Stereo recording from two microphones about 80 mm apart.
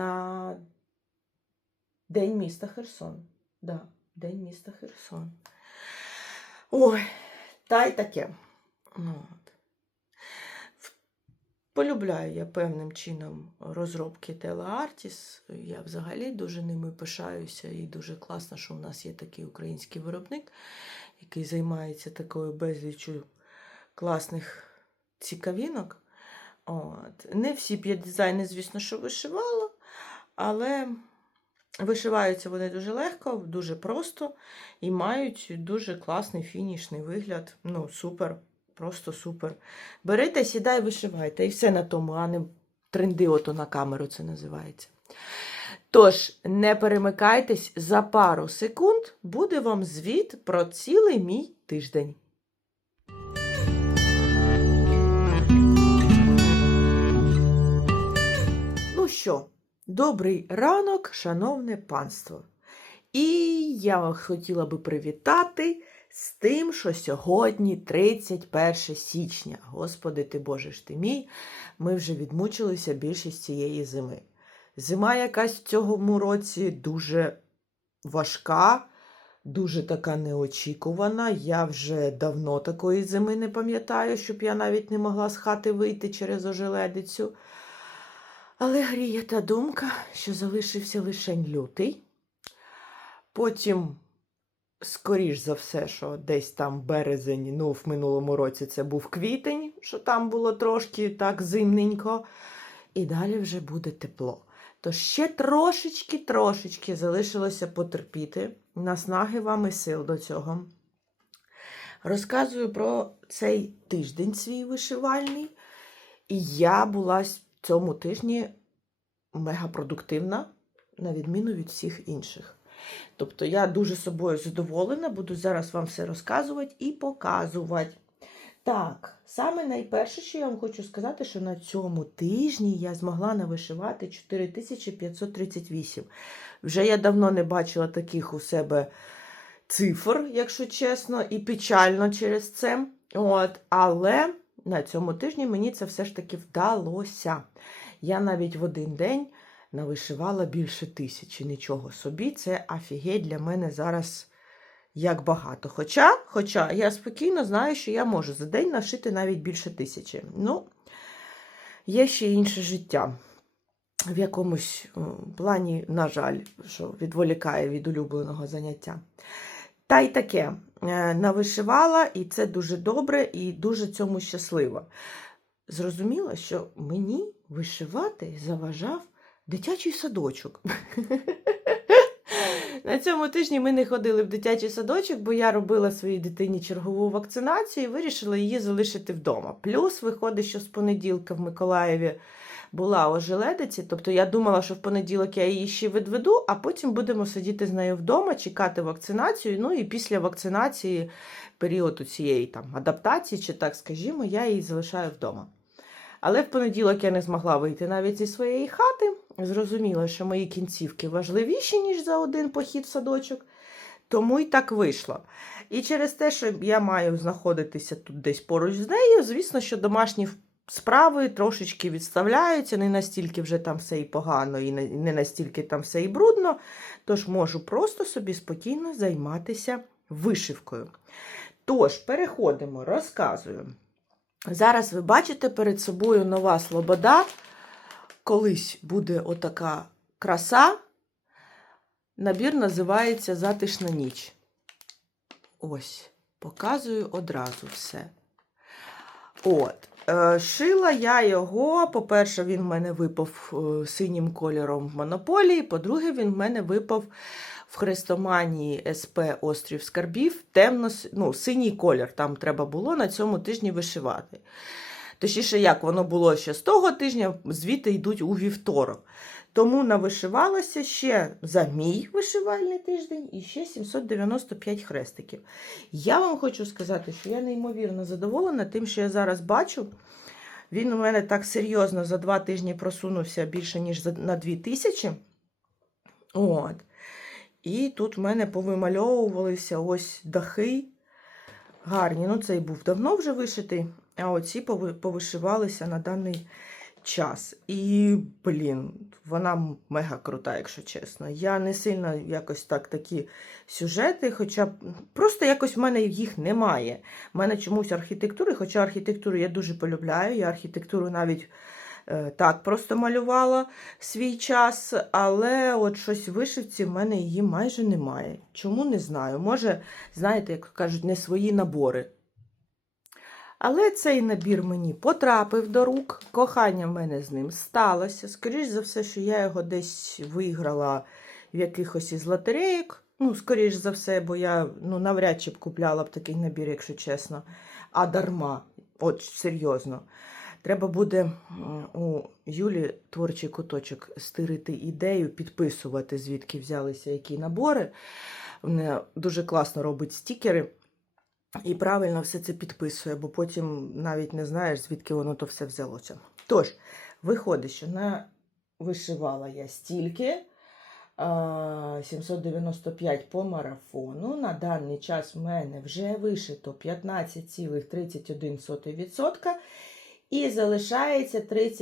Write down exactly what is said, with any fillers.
на День міста Херсон. Да, День міста Херсон. Ой, та й таке. От. Полюбляю я певним чином розробки Телеартіс. Я взагалі дуже ними пишаюся і дуже класно, що в нас є такий український виробник, який займається такою безліччю класних цікавінок. От. Не всі б я дизайни, звісно, що вишивала, але вишиваються вони дуже легко, дуже просто і мають дуже класний фінішний вигляд. Ну, супер, просто супер. Берете, сідай, вишивайте. І все на тому, а не тренди ото на камеру це називається. Тож, не перемикайтесь, за пару секунд буде вам звіт про цілий мій тиждень. Ну що, добрий ранок, шановне панство. І я хотіла би привітати з тим, що сьогодні тридцять перше січня. Господи ти, Боже ж ти мій, ми вже відмучилися більшість цієї зими. Зима якась в цьому році дуже важка, дуже така неочікувана. Я вже давно такої зими не пам'ятаю, щоб я навіть не могла з хати вийти через ожеледицю. Але гріє та думка, що залишився лишень лютий. Потім, скоріш за все, що десь там березень, ну в минулому році це був квітень, що там було трошки так зимненько. І далі вже буде тепло. То ще трошечки-трошечки залишилося потерпіти. Наснаги вам і сил до цього. Розказую про цей тиждень свій вишивальний. І я була в цьому тижні мегапродуктивна, на відміну від всіх інших. Тобто я дуже собою задоволена, буду зараз вам все розказувати і показувати. Так, саме найперше, що я вам хочу сказати, що на цьому тижні я змогла навишивати чотири тисячі п'ятсот тридцять вісім. Вже я давно не бачила таких у себе цифр, якщо чесно, і печально через це. От, але на цьому тижні мені це все ж таки вдалося. Я навіть в один день навишивала більше тисячі. Нічого собі, це офігеть для мене зараз як багато. Хоча, хоча я спокійно знаю, що я можу за день нашити навіть більше тисячі. Ну, є ще інше життя. В якомусь плані, на жаль, що відволікає від улюбленого заняття. Та й таке, навишивала, і це дуже добре, і дуже цьому щаслива. Зрозуміла, що мені вишивати заважав дитячий садочок. На цьому тижні ми не ходили в дитячий садочок, бо я робила своїй дитині чергову вакцинацію і вирішила її залишити вдома. Плюс виходить, що з понеділка в Миколаєві була ожеледиця, тобто я думала, що в понеділок я її ще відведу, а потім будемо сидіти з нею вдома, чекати вакцинацію, ну і після вакцинації, періоду цієї там адаптації, чи так скажімо, я її залишаю вдома. Але в понеділок я не змогла вийти навіть зі своєї хати. Зрозуміла, що мої кінцівки важливіші, ніж за один похід в садочок. Тому і так вийшло. І через те, що я маю знаходитися тут десь поруч з нею, звісно, що домашні справи трошечки відставляються, не настільки вже там все і погано, і не настільки там все і брудно, тож можу просто собі спокійно займатися вишивкою. Тож, переходимо, розказую. Зараз ви бачите перед собою нова слобода. Колись буде отака краса. Набір називається «Затишна ніч». Ось, показую одразу все. От. Шила я його, по-перше, він в мене випав синім кольором в Монополії, по-друге, він в мене випав в Хрестоманії СП «Острів Скарбів», темно, ну, синій колір, там треба було на цьому тижні вишивати. Точніше, як воно було ще з того тижня, звідти йдуть у вівторок. Тому навишивалося ще за мій вишивальний тиждень і ще сімсот дев'яносто п'ять хрестиків. Я вам хочу сказати, що я неймовірно задоволена тим, що я зараз бачу. Він у мене так серйозно за два тижні просунувся більше, ніж на дві тисячі. От. І тут в мене повимальовувалися ось дахи гарні. Ну, цей був давно вже вишитий, а оці повишивалися на даний час. І, блін, вона мега крута, якщо чесно. Я не сильно якось так такі сюжети, хоча просто якось в мене їх немає. В мене чомусь архітектури, хоча архітектуру я дуже полюбляю, я архітектуру навіть е, так просто малювала свій час, але от щось в вишивці в мене її майже немає. Чому, не знаю. Може, знаєте, як кажуть, не свої набори. Але цей набір мені потрапив до рук, кохання в мене з ним сталося. Скоріше за все, що я його десь виграла в якихось із лотерейок. Ну, скоріше за все, бо я ну, навряд чи б купляла б такий набір, якщо чесно. А дарма. От, серйозно. Треба буде у Юлі творчий куточок стирити ідею, підписувати, звідки взялися які набори. Вона дуже класно робить стікери. І правильно все це підписує, бо потім навіть не знаєш, звідки воно то все взялося. Тож, виходить, що навишивала я стільки, сімсот дев'яносто п'ять по марафону. На даний час в мене вже вишито п'ятнадцять цілих тридцять одна відсотка і залишається тридцять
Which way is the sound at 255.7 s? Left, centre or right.
Centre.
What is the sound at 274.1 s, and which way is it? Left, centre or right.
Speech, centre.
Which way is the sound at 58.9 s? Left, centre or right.
Left.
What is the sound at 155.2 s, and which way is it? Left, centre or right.
Speech, left.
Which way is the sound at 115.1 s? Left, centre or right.
Left.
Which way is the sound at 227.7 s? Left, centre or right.
Centre.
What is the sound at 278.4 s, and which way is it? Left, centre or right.
Speech, centre.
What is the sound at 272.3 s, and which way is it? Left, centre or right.
Speech, left.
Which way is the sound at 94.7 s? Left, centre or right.
Left.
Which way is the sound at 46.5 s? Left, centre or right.
Centre.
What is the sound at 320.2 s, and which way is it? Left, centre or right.
Speech, centre.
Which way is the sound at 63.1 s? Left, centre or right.
Centre.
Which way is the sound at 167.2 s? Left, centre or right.
Centre.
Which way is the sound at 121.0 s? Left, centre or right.
Left.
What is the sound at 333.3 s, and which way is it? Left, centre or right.
Speech, left.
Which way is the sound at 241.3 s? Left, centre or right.
Centre.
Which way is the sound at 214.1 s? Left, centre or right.
Centre.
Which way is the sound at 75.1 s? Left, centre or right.
Left.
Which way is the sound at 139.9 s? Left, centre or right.
Left.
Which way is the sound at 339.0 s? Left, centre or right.
Centre.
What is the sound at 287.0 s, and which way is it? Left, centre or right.
Speech, centre.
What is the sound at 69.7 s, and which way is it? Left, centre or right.
Speech, left.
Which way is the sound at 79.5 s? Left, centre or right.
Left.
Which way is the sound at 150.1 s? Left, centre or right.
Centre.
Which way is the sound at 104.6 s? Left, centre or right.
Left.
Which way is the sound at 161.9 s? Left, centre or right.
Left.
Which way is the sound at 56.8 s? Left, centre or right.
Centre.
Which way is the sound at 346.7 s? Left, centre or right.
Left.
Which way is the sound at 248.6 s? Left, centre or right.
Centre.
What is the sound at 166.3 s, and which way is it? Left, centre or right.
Speech, left.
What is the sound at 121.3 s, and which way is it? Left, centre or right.
Speech, left.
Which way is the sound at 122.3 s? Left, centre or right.
Left.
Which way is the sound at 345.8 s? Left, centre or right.
Centre.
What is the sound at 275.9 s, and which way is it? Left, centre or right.
Speech, left.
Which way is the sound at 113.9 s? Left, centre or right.
Left.